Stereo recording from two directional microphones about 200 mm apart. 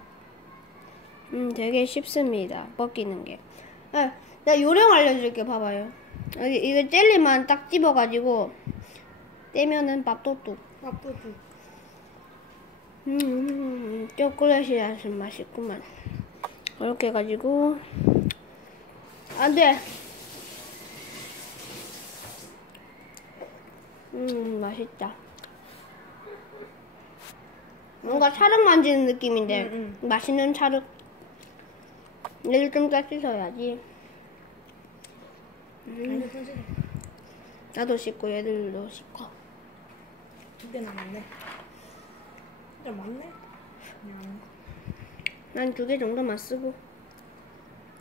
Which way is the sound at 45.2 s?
45° left (ahead or behind).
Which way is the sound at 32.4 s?
40° left (ahead or behind).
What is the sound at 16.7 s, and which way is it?
Speech, 30° left (ahead or behind).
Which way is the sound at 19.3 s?
45° left (ahead or behind).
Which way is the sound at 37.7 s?
45° left (ahead or behind).